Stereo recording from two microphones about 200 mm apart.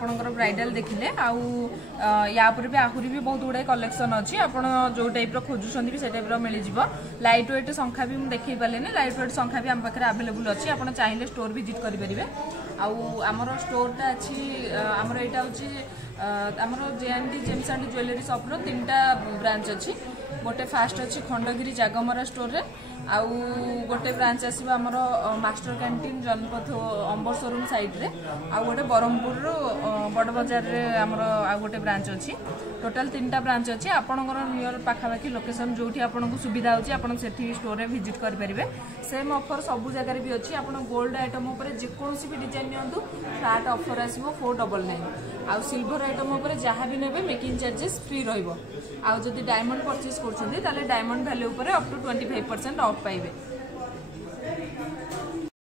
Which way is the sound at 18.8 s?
20° right (ahead or behind).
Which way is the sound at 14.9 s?
20° right (ahead or behind).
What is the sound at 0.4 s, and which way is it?
A woman's voice, centre (ahead or behind).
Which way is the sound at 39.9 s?
10° right (ahead or behind).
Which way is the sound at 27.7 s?
25° right (ahead or behind).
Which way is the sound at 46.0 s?
25° right (ahead or behind).